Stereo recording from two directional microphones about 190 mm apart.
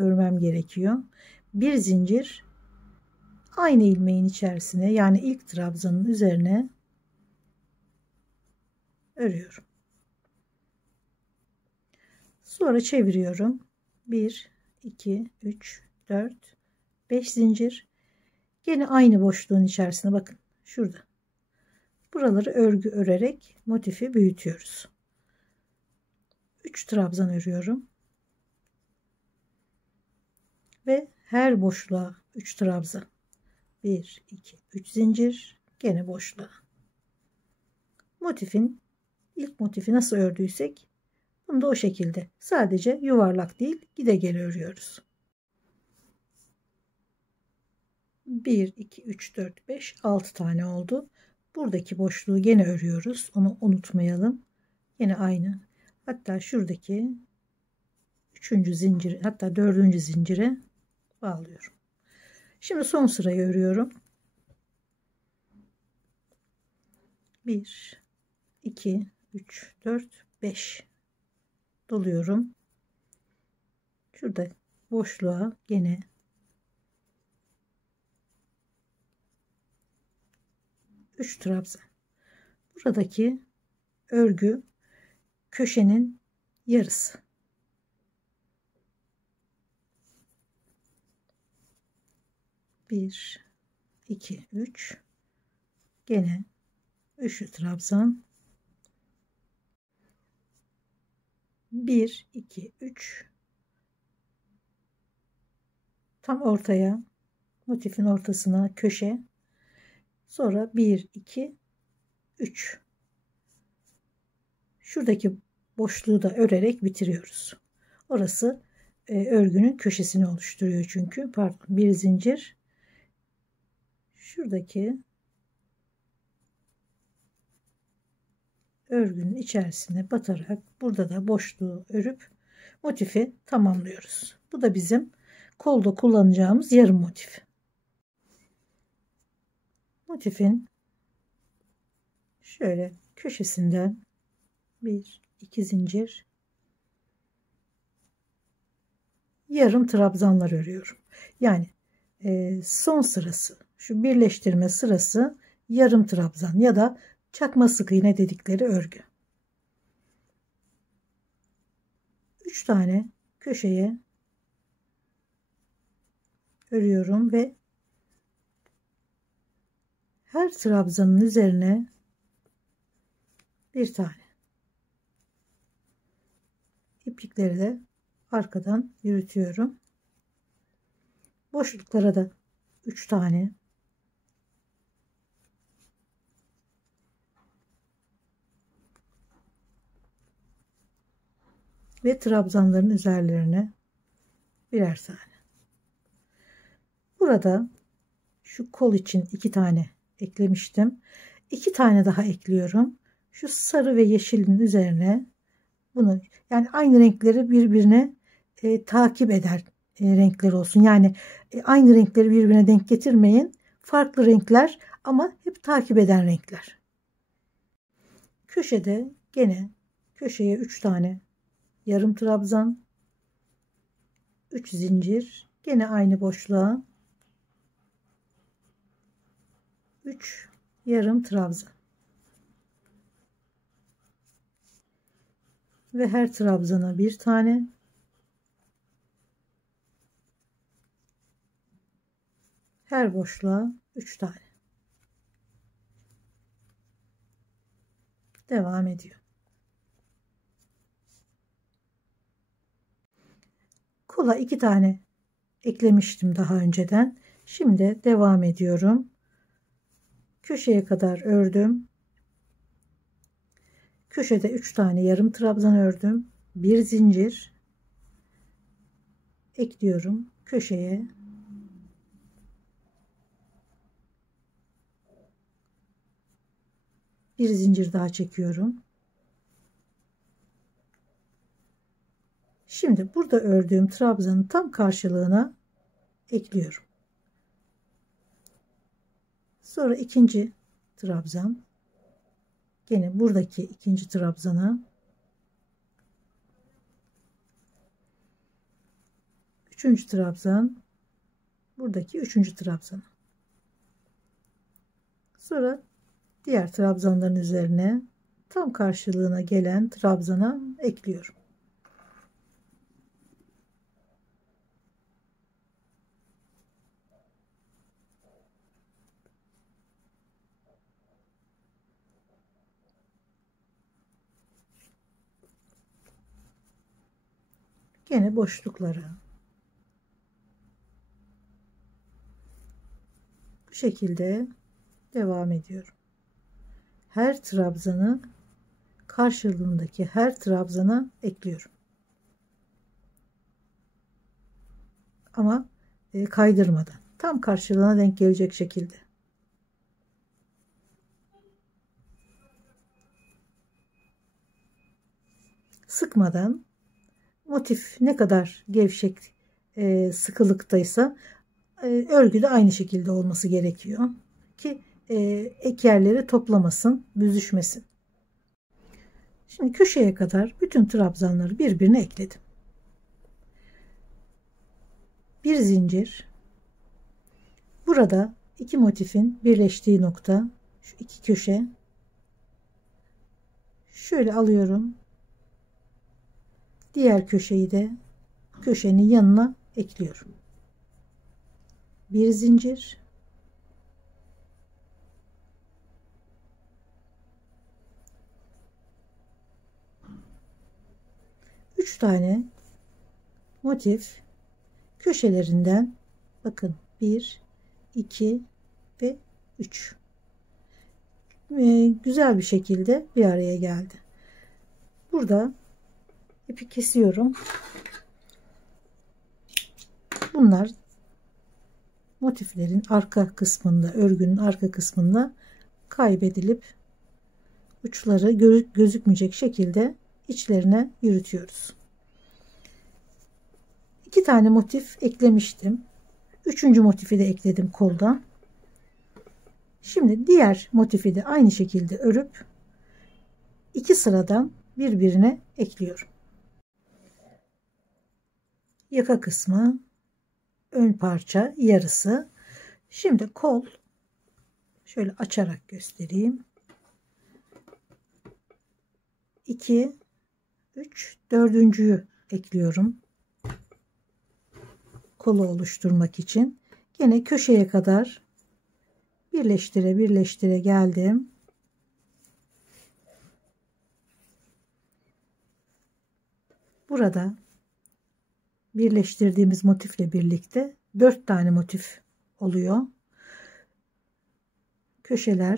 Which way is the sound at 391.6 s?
20° right (ahead or behind).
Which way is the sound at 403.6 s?
20° right (ahead or behind).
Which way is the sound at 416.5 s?
Centre (ahead or behind).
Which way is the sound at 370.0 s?
10° right (ahead or behind).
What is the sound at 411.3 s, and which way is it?
Speech, 20° right (ahead or behind).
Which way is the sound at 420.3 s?
20° right (ahead or behind).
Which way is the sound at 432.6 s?
15° right (ahead or behind).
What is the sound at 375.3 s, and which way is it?
Speech, 15° right (ahead or behind).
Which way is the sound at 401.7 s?
20° right (ahead or behind).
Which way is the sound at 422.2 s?
20° right (ahead or behind).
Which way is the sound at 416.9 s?
15° left (ahead or behind).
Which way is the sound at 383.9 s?
20° right (ahead or behind).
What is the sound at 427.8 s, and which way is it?
A woman's voice, 20° right (ahead or behind).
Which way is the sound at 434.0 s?
15° right (ahead or behind).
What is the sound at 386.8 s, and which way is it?
A woman's voice, 20° right (ahead or behind).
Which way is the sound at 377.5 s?
15° right (ahead or behind).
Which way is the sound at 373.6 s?
15° right (ahead or behind).